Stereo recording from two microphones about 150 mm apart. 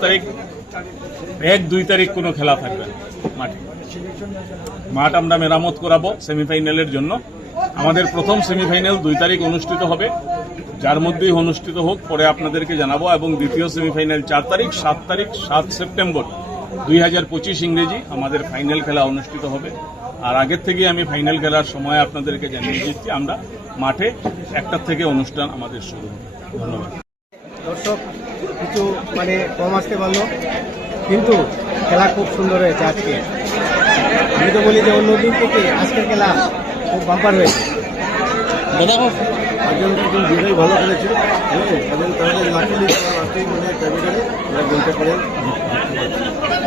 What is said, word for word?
তারিখ এক দুই তারিখ কোনো খেলা থাকবে না মাঠে। মাঠ আমরা মেরামত করাবো সেমিফাইনালের জন্য। আমাদের প্রথম সেমিফাইনাল দুই তারিখ অনুষ্ঠিত হবে, যার মধ্যেই অনুষ্ঠিত হোক পরে আপনাদেরকে জানাবো। এবং দ্বিতীয় সেমিফাইনাল চার তারিখ সাত তারিখ সাত সেপ্টেম্বর দুই হাজার পঁচিশ ইংরেজি আমাদের ফাইনাল খেলা অনুষ্ঠিত হবে। আর আগের থেকে আমি ফাইনাল খেলার সময় আপনাদেরকে জানিয়ে দিচ্ছি, আমরা মাঠে একটার থেকে অনুষ্ঠান আমাদের শুরু হবে। ধন্যবাদ। দর্শক কিছু মানে কম আসতে পারলো, কিন্তু খেলা খুব সুন্দর হয়েছে আজকে। আমি তো বলি যে অন্যদিন থেকে আজকের খেলা খুব বাম্পার হয়েছে। একজন একজন দুটাই ভালো খেলেছে এবং তাদের লাকি মানে প্রাইভেটারে বলতে পারেন।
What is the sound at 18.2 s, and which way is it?
A man's voice, 15° left (ahead or behind).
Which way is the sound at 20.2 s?
20° left (ahead or behind).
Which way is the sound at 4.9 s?
25° left (ahead or behind).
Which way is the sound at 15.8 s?
35° left (ahead or behind).